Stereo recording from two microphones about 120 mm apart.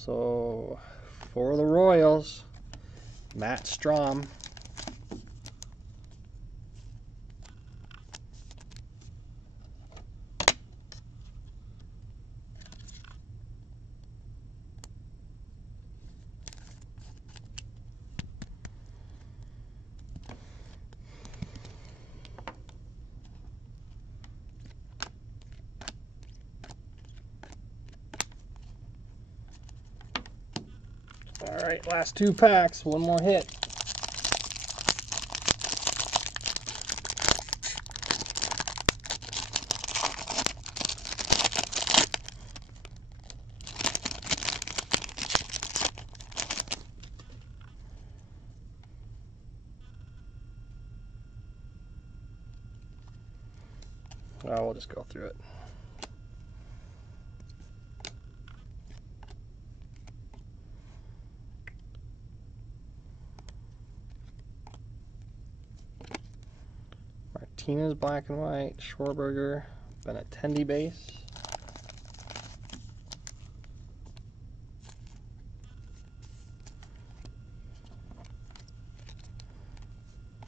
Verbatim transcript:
So for the Royals, Matt Strahm. All right, last two packs, one more hit. Oh, we'll just go through it. Martinez black and white, Schwarberger, Benintendi base.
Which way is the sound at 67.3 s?
5° left (ahead or behind).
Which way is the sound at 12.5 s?
15° left (ahead or behind).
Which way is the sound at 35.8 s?
15° left (ahead or behind).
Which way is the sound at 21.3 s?
5° right (ahead or behind).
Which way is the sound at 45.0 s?
Centre (ahead or behind).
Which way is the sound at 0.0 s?
5° left (ahead or behind).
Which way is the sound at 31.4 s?
30° left (ahead or behind).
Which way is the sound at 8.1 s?
Centre (ahead or behind).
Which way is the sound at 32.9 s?
30° left (ahead or behind).